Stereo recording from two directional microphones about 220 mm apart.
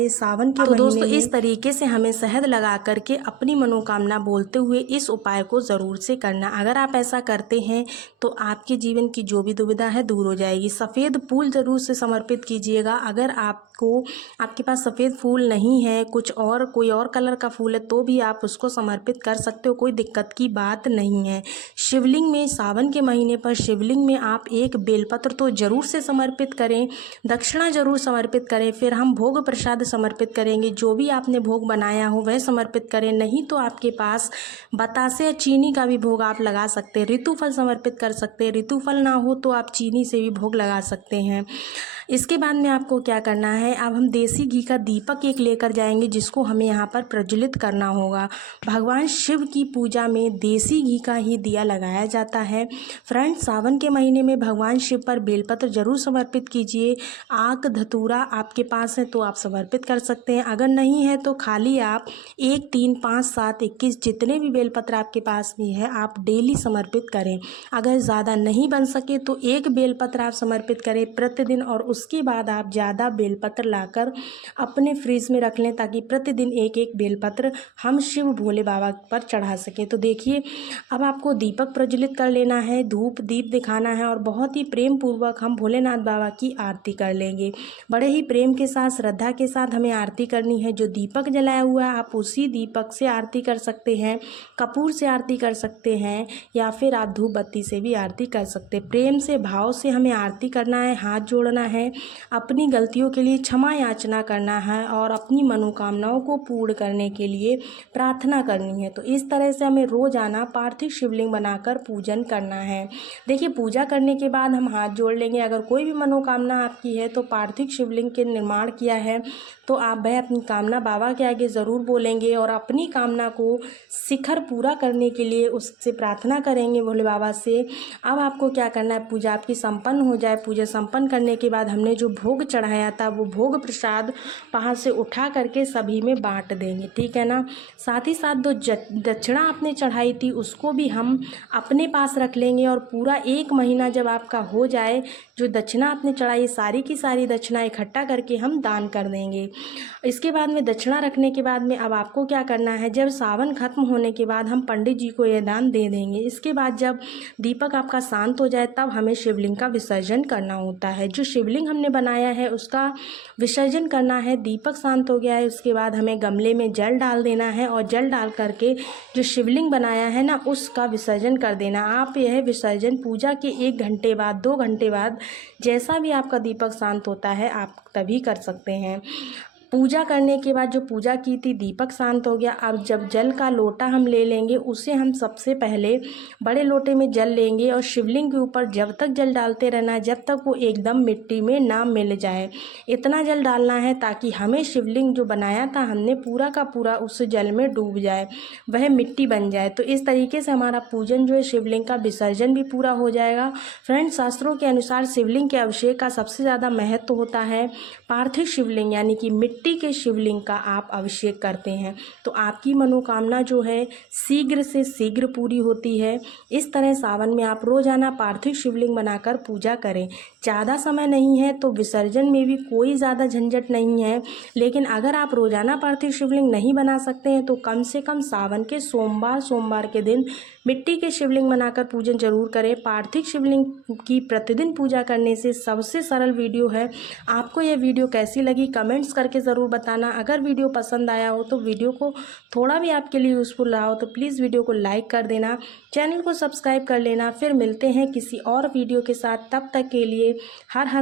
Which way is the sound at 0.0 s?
40° right (ahead or behind).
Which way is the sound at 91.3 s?
35° right (ahead or behind).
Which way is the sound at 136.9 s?
30° right (ahead or behind).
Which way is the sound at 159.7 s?
35° right (ahead or behind).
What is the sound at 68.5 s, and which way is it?
A woman's voice, 50° right (ahead or behind).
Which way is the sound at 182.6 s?
35° right (ahead or behind).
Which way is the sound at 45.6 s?
50° right (ahead or behind).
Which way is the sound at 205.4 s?
35° right (ahead or behind).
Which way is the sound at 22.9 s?
50° right (ahead or behind).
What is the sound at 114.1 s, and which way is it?
A woman's voice, 30° right (ahead or behind).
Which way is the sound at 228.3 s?
30° right (ahead or behind).